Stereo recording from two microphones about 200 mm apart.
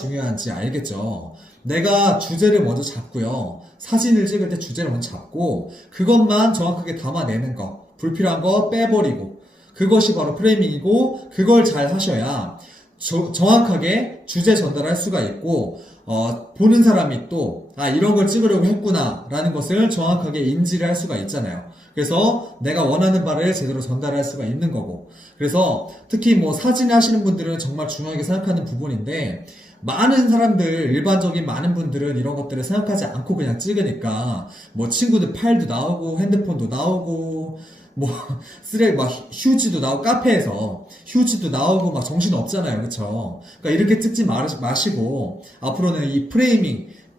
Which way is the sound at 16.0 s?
5° right (ahead or behind).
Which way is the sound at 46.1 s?
5° right (ahead or behind).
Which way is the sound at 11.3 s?
5° right (ahead or behind).